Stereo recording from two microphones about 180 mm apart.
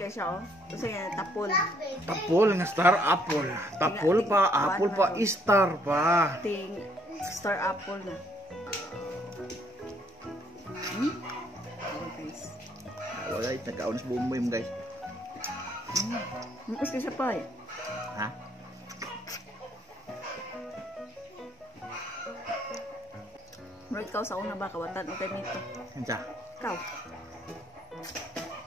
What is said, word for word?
So, kasi tapol. Tapol nga star apple. Tapol pa, apple pa, star pa. Ting star apple na. Hmm? Wala, nagkaunas bumboy mo guys. Hmm. Gusto siya pa eh. Ha? Murag ikaw sa una ba, kawatan o tayo nito? Hansa? Ikaw.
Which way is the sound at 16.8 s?
10° left (ahead or behind).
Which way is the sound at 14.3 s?
15° right (ahead or behind).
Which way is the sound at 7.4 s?
15° left (ahead or behind).